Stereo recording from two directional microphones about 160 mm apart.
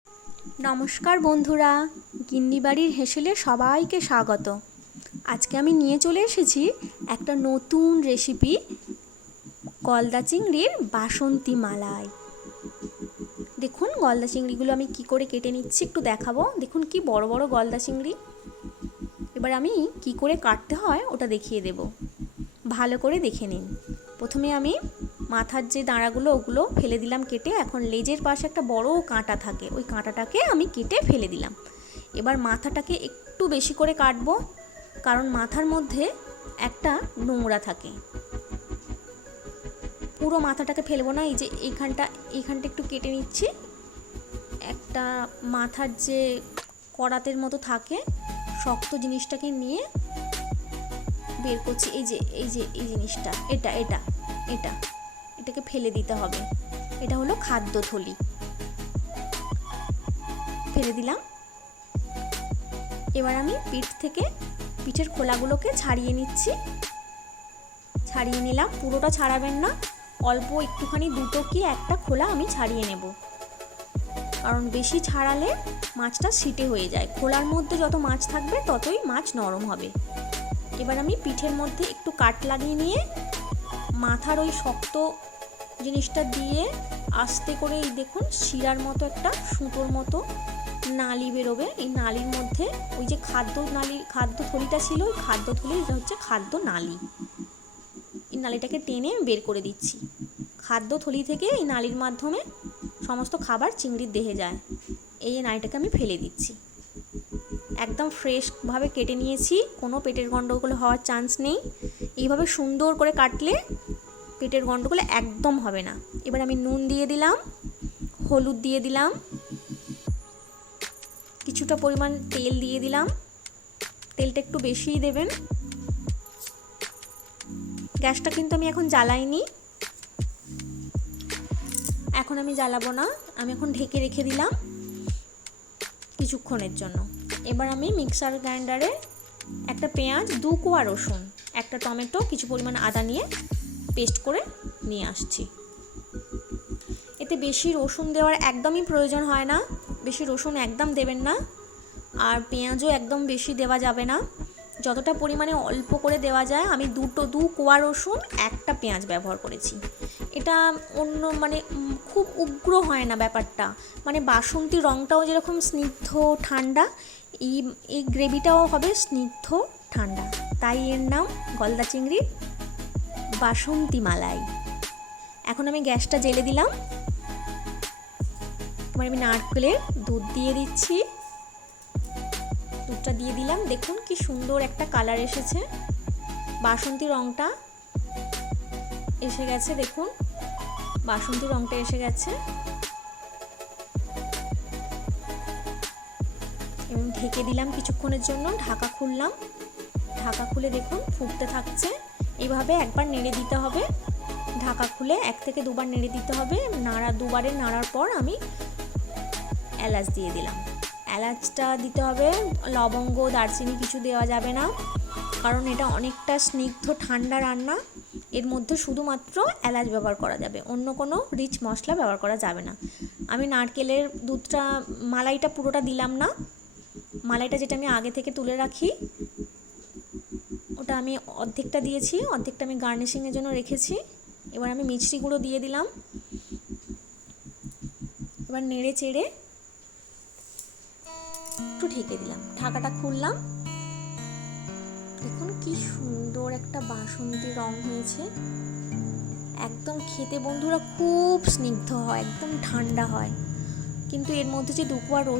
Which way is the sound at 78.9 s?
45° left (ahead or behind).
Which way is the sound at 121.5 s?
50° left (ahead or behind).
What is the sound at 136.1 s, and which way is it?
Speech, 40° left (ahead or behind).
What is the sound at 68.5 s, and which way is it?
Speech, 45° left (ahead or behind).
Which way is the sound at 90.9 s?
45° left (ahead or behind).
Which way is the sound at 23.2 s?
50° left (ahead or behind).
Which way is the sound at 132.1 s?
40° left (ahead or behind).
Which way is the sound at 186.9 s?
40° left (ahead or behind).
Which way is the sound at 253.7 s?
45° left (ahead or behind).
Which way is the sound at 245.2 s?
30° left (ahead or behind).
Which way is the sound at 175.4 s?
45° left (ahead or behind).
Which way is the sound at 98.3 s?
45° left (ahead or behind).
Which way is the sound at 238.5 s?
40° left (ahead or behind).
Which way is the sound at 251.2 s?
50° left (ahead or behind).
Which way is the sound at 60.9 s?
50° left (ahead or behind).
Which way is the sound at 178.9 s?
40° left (ahead or behind).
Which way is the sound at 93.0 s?
40° left (ahead or behind).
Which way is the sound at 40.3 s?
50° left (ahead or behind).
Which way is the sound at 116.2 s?
50° left (ahead or behind).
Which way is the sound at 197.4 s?
45° left (ahead or behind).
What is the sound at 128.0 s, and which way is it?
A woman's voice, 50° left (ahead or behind).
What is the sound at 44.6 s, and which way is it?
A woman's voice, 50° left (ahead or behind).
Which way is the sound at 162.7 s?
45° left (ahead or behind).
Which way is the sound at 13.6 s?
45° left (ahead or behind).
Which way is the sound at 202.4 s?
45° left (ahead or behind).